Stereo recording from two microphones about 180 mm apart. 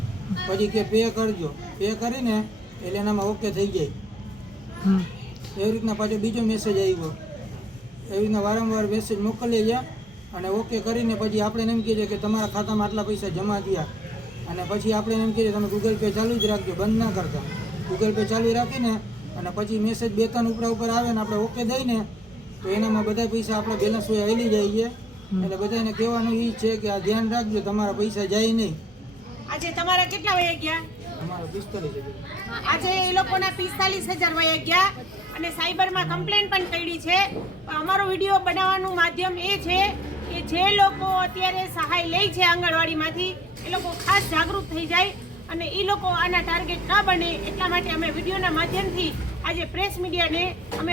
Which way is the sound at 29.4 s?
20° left (ahead or behind).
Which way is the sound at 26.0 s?
20° right (ahead or behind).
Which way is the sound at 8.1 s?
20° right (ahead or behind).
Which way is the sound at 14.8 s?
20° right (ahead or behind).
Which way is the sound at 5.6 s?
20° right (ahead or behind).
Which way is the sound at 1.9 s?
20° right (ahead or behind).